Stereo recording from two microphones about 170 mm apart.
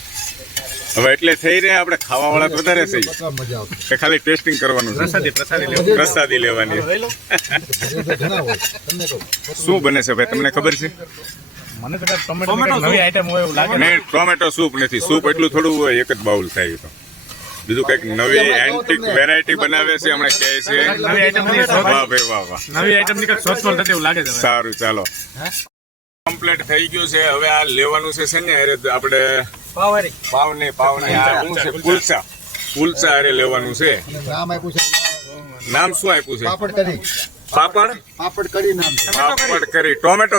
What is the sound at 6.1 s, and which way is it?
Speech, 5° right (ahead or behind).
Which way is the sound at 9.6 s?
10° left (ahead or behind).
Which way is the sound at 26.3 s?
20° right (ahead or behind).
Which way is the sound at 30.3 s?
20° right (ahead or behind).